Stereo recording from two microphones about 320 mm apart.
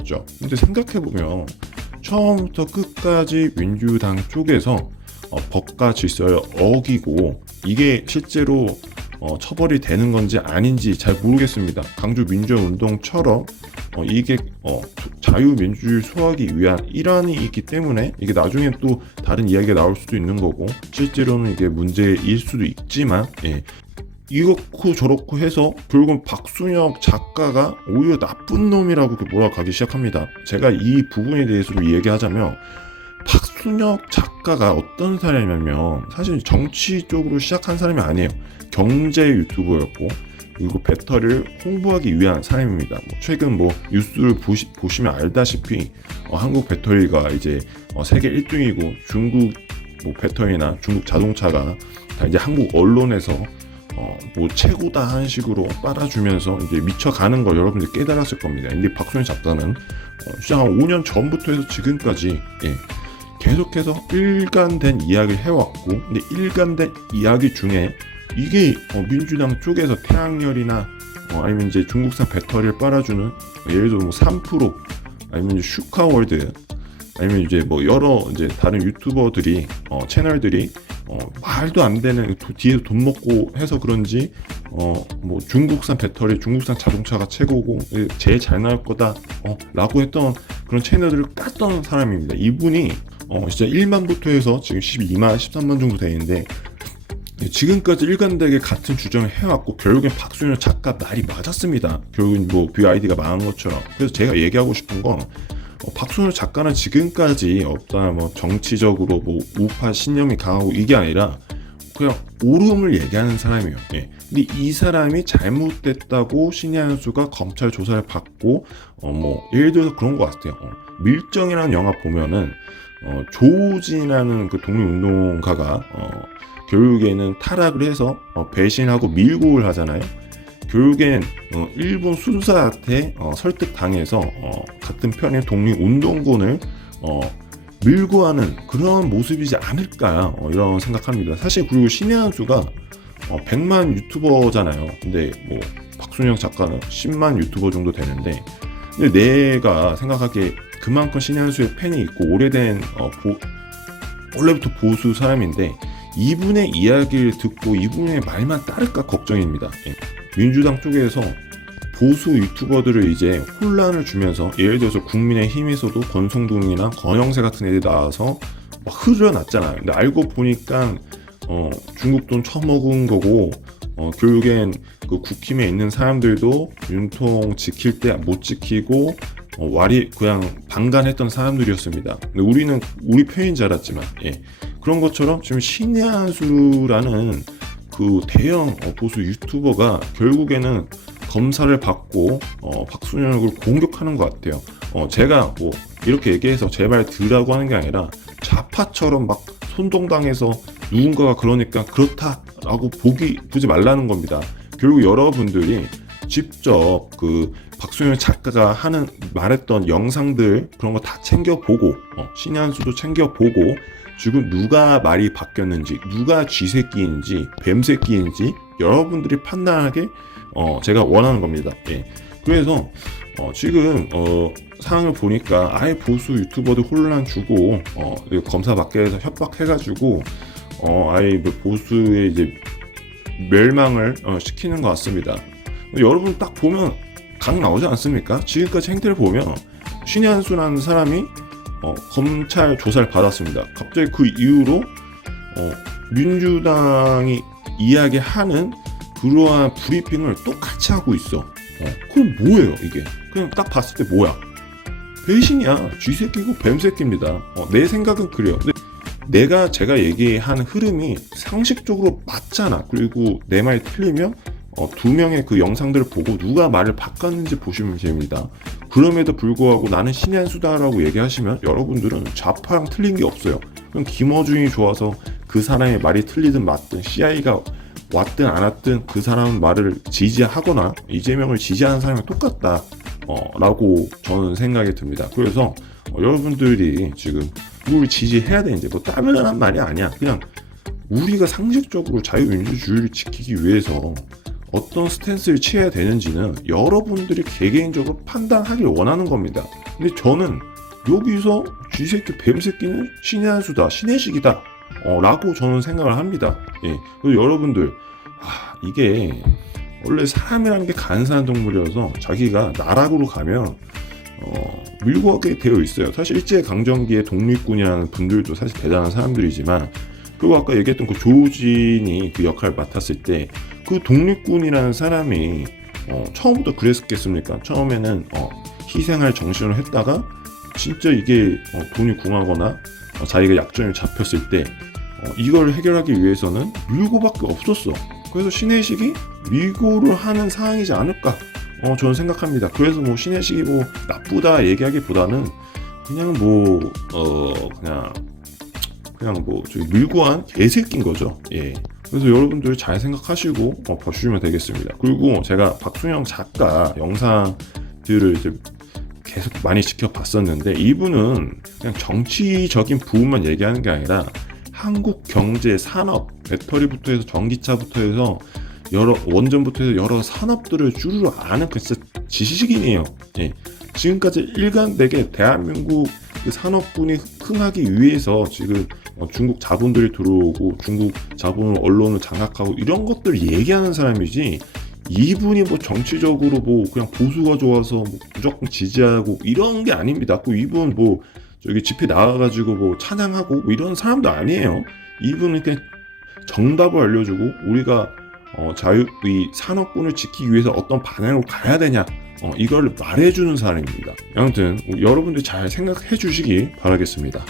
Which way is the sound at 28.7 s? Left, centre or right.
Right.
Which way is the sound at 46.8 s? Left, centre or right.
Right.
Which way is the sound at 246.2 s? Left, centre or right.
Right.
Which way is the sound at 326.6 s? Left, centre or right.
Right.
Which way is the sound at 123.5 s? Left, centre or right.
Right.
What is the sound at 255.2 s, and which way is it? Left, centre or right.
Speech, right.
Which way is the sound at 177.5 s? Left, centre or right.
Right.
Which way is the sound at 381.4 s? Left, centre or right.
Right.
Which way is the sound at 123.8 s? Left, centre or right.
Right.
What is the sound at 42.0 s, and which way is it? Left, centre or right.
Speech, right.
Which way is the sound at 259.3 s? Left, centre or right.
Right.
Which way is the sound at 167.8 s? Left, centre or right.
Right.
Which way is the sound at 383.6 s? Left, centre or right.
Right.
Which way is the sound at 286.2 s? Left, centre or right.
Right.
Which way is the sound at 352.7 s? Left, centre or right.
Right.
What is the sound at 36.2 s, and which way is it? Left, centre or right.
Speech, right.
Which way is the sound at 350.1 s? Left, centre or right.
Right.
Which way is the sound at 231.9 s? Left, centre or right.
Right.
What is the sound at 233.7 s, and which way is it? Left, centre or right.
Speech, right.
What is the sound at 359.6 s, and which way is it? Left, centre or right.
Speech, right.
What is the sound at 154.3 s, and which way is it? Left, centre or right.
Speech, right.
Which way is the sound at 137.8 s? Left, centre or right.
Centre.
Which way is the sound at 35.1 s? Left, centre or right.
Right.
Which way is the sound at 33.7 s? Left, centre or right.
Right.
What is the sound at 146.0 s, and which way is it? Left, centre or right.
Speech, right.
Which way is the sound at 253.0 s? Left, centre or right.
Right.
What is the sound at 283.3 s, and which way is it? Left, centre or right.
Speech, right.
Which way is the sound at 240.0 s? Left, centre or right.
Right.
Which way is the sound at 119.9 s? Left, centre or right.
Right.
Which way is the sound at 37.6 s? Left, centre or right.
Right.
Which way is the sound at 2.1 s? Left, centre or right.
Right.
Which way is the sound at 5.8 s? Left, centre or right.
Right.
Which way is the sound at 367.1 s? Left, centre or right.
Right.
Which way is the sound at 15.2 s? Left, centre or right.
Right.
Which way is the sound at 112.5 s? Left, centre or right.
Right.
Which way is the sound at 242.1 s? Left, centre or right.
Right.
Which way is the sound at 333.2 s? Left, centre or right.
Right.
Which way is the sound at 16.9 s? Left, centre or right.
Right.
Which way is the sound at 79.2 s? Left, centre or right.
Right.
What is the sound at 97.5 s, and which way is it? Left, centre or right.
Speech, right.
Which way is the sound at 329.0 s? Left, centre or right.
Right.